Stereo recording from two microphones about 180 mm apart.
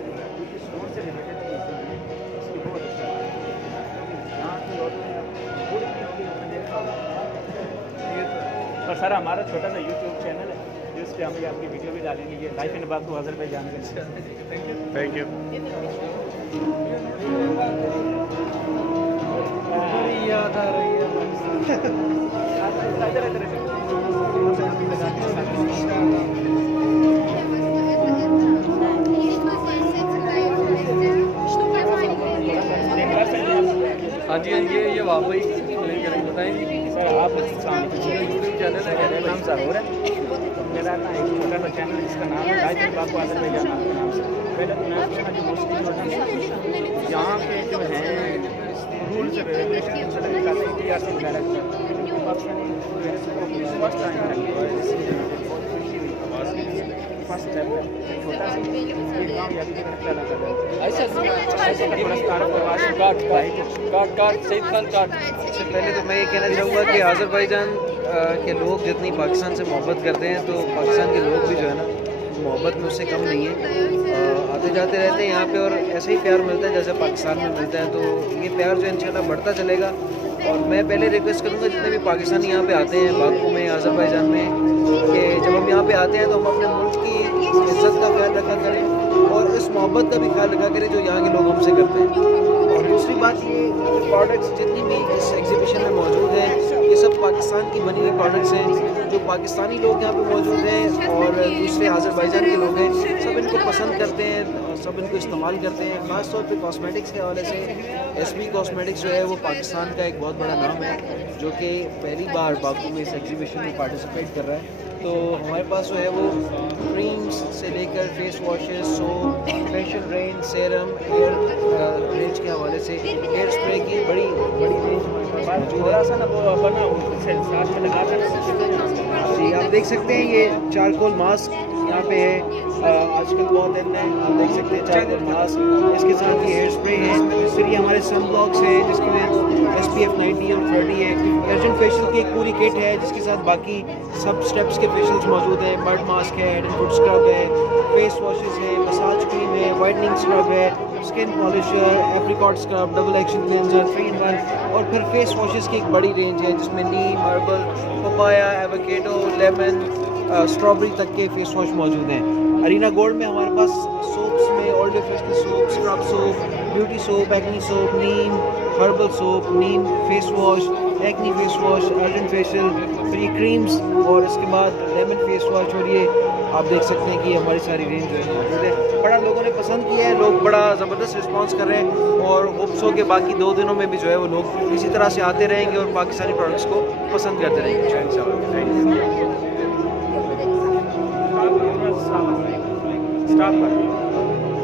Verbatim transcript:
से रिलेटेड चीज़ें हैं उसकी बहुत अच्छी बात है। यहाँ के लोगों ने पूरी देखा और सर हमारा छोटा सा यूट्यूब चैनल है जिस पे हम भी आपकी वीडियो भी डालेंगे, ये लाइफ इन बात को अज़रबैजान के। Thank you. याद आ रही है हाँ जी, ये ये वापस बताएंगे सर आप यूट्यूब चैनल है, मेरा नाम सरोवर है, मेरा ना एक छोटा सा चैनल जिसका नाम है लाइफ इन बात को अज़रबैजान के नाम से। पहले तो मैं पूछना जो मुस्लिम यहाँ पे जो हैं रूल्स रेगुलेशन वगैरह फर्स्ट टाइम फर्स्ट स्टेप है छोटा सा एक गाँव या फिर पैदा कर रहा है ऐसा ऐसे पुरस्कार काट काट काट सईद खान काट। सबसे पहले तो मैं ये कहना चाहूँगा कि अज़रबैजान के लोग जितनी पाकिस्तान से मोहब्बत करते हैं तो पाकिस्तान के लोग भी जो है ना मोहब्बत में उससे कम नहीं है, आते जाते रहते हैं यहाँ पे और ऐसे ही प्यार मिलता है जैसे पाकिस्तान में मिलता है। तो ये प्यार जो इंशाल्लाह बढ़ता चलेगा। और मैं पहले रिक्वेस्ट करूँगा जितने भी पाकिस्तानी यहाँ पे आते हैं बाकू में अज़रबैजान में कि जब हम यहाँ पे आते हैं तो हम अपने मुल्क की इज्जत का ख्याल रखा करें और इस मोहब्बत का भी ख्याल रखा करें जो यहाँ के लोग हमसे करते हैं। और दूसरी बात ये प्रोडक्ट्स जितनी भी इस एग्जीबिशन में मौजूद हैं ये सब पाकिस्तान की बनी हुई प्रोडक्ट्स हैं, जो पाकिस्तानी लोग यहाँ पे मौजूद हैं और दूसरे अज़रबैजान के लोग हैं, सब इनको पसंद करते हैं, सब इनको इस्तेमाल करते हैं। ख़ास तौर पे कॉस्मेटिक्स के हवाले से एस बी कॉस्मेटिक्स जो है वो पाकिस्तान का एक बहुत बड़ा नाम है जो कि पहली बार बाकू में इस एग्जीबिशन में पार्टिसिपेट कर रहा है। तो हमारे पास जो है वो क्रीम्स से लेकर face washes, soap, facial range, serum, hair range के हवाले से हेयर स्प्रे की बड़ी बड़ी रेंज थोड़ा सा ना बना जी। आप देख सकते हैं ये चारकोल मास्क यहाँ पे है, आजकल बहुत दिन है, आप देख सकते हैं चारकोल मास्क, इसके साथ ये हेयर स्प्रे है, फिर ये हमारे सन ब्लॉक्स है जिसके में एस पी एफ नाइन्टी और थर्टी है, अर्जेंट फेशियल की एक पूरी किट है जिसके साथ बाकी सब स्टेप्स के फेशियल्स मौजूद हैं, बर्ड मास्क है, हेड एंड फुट स्क्रब है, फेस वॉशेस है, मसाज क्रीम है, वाइटनिंग स्क्रब है, skin polisher, apricot scrub, double action cleanser, three in one, और फिर फेस वॉशेस की एक बड़ी रेंज है जिसमें नीम, herbal, papaya, avocado, lemon, strawberry तक के फेस वॉश मौजूद हैं। अरीना गोल्ड में हमारे पास सोप्स में old freshener soap, scrub soap, beauty soap, acne soap, नीम हर्बल सोप, नीम face wash, acne face wash, urgent facial, फिर ये क्रीम्स और इसके बाद लेमन फेस वॉश, और ये आप देख सकते हैं कि हमारी सारी रेंज जो है मौजूद है। बड़ा लोगों ने पसंद किया है, लोग बड़ा ज़बरदस्त रिस्पांस कर रहे हैं और होप्स हो के बाकी दो दिनों में भी जो है वो लोग इसी तरह से आते रहेंगे और पाकिस्तानी प्रोडक्ट्स को पसंद करते रहेंगे इंशाल्लाह। स्टार्ट कर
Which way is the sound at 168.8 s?
40° right (ahead or behind).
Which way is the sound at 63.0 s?
45° right (ahead or behind).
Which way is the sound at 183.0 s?
5° right (ahead or behind).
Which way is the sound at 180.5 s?
5° right (ahead or behind).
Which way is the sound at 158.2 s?
5° right (ahead or behind).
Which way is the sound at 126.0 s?
30° right (ahead or behind).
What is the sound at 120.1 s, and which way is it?
Speech, 20° left (ahead or behind).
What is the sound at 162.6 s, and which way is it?
A man's voice, 45° right (ahead or behind).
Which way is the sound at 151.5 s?
40° right (ahead or behind).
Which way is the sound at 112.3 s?
20° left (ahead or behind).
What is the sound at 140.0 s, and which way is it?
Speech, 40° right (ahead or behind).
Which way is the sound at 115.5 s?
25° left (ahead or behind).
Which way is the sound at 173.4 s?
50° right (ahead or behind).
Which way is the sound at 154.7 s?
45° right (ahead or behind).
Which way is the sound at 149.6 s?
35° right (ahead or behind).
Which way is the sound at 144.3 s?
35° right (ahead or behind).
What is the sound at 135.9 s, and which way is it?
Speech, 50° right (ahead or behind).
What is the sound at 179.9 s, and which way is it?
Speech, 20° right (ahead or behind).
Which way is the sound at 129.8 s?
60° right (ahead or behind).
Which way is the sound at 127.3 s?
50° right (ahead or behind).